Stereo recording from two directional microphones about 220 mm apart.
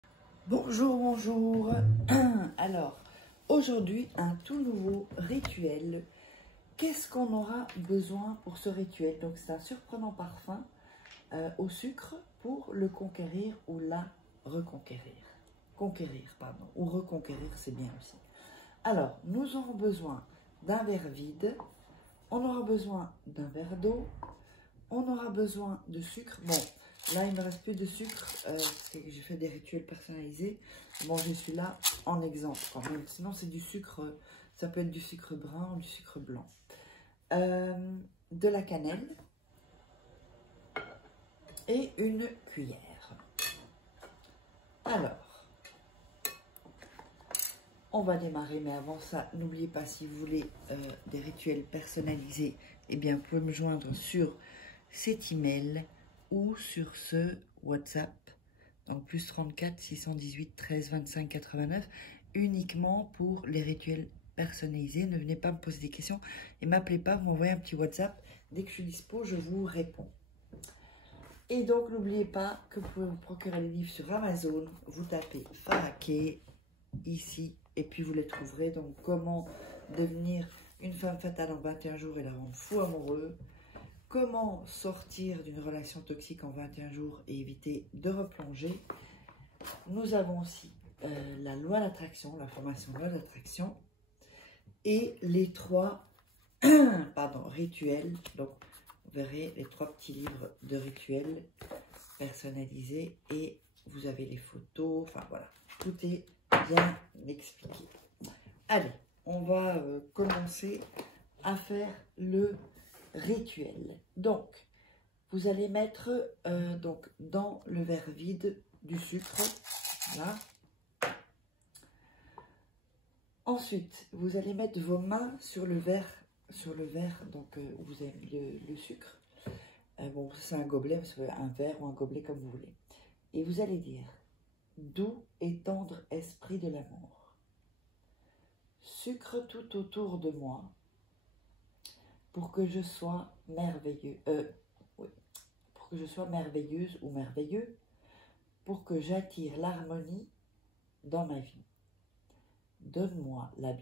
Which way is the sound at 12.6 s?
25° left (ahead or behind).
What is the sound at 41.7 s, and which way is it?
Speech, 25° left (ahead or behind).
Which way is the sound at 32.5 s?
Centre (ahead or behind).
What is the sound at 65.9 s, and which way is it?
Speech, 40° left (ahead or behind).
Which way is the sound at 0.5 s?
15° left (ahead or behind).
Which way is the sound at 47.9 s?
20° left (ahead or behind).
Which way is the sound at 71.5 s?
20° left (ahead or behind).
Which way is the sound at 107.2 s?
30° left (ahead or behind).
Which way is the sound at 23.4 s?
25° left (ahead or behind).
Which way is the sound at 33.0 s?
20° left (ahead or behind).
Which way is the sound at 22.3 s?
25° left (ahead or behind).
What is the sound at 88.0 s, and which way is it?
Speech, 30° left (ahead or behind).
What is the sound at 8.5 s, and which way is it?
Speech, 20° left (ahead or behind).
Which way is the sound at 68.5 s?
25° left (ahead or behind).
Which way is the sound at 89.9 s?
25° left (ahead or behind).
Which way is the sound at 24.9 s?
25° left (ahead or behind).